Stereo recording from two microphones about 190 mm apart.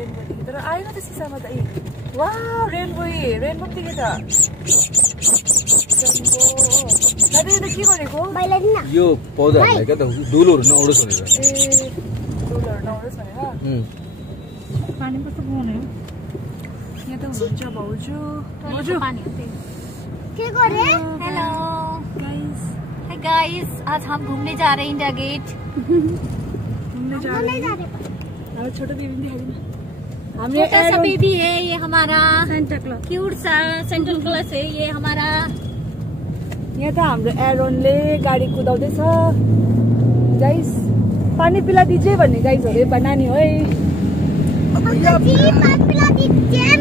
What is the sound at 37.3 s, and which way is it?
A woman's voice, 20° right (ahead or behind).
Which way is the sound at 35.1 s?
20° right (ahead or behind).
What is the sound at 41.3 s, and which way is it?
Speech, 5° right (ahead or behind).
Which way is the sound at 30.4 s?
25° right (ahead or behind).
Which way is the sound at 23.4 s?
10° right (ahead or behind).